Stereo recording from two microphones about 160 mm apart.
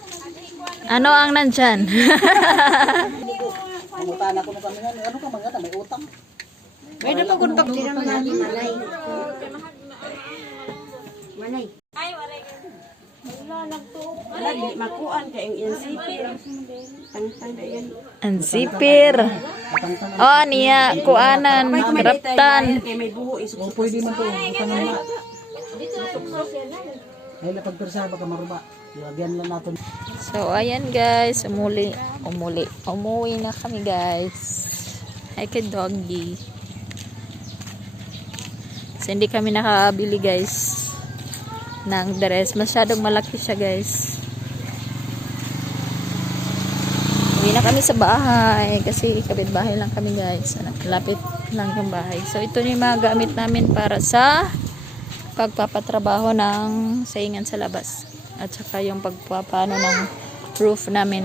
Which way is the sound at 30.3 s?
5° right (ahead or behind).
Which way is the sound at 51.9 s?
Centre (ahead or behind).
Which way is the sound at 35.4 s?
Centre (ahead or behind).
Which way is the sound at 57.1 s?
Centre (ahead or behind).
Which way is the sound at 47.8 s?
20° left (ahead or behind).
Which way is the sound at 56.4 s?
15° left (ahead or behind).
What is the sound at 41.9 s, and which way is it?
A woman's voice, 15° left (ahead or behind).